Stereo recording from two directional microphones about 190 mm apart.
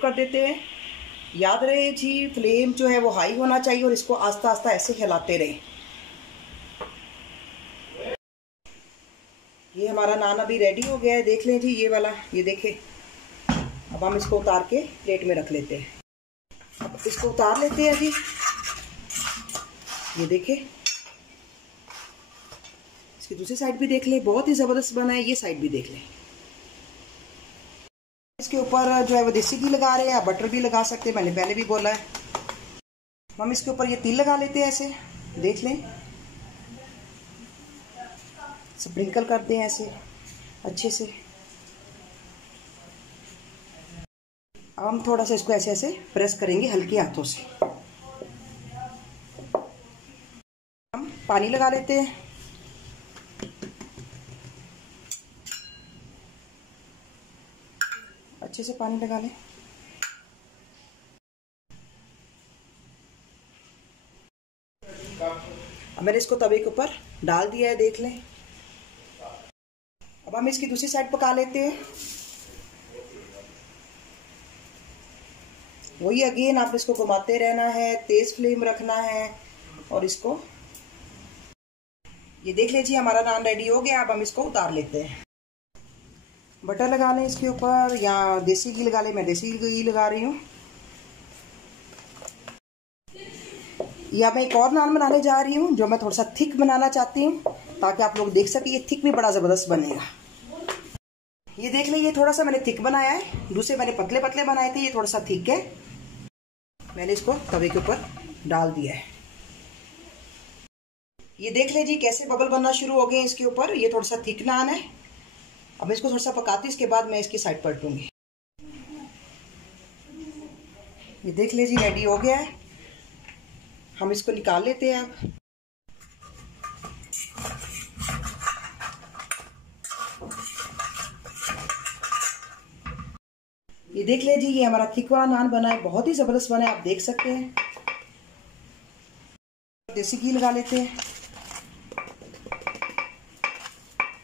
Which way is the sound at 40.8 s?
20° left (ahead or behind).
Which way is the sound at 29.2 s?
15° left (ahead or behind).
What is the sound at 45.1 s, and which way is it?
Speech, 15° left (ahead or behind).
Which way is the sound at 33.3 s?
20° left (ahead or behind).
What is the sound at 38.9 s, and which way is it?
Speech, 20° left (ahead or behind).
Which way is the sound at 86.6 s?
25° left (ahead or behind).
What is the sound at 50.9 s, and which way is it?
Speech, 10° left (ahead or behind).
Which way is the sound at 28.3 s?
15° left (ahead or behind).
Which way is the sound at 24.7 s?
40° left (ahead or behind).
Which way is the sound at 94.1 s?
20° left (ahead or behind).